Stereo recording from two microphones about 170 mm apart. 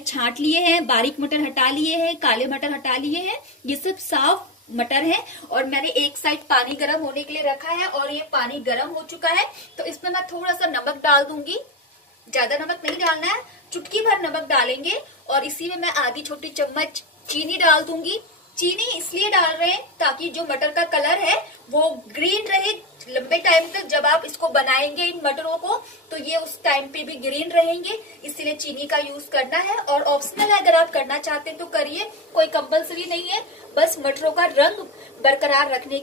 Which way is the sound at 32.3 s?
40° left (ahead or behind).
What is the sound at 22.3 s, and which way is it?
A woman's voice, 50° left (ahead or behind).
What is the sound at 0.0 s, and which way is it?
A woman's voice, 45° left (ahead or behind).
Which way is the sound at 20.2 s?
50° left (ahead or behind).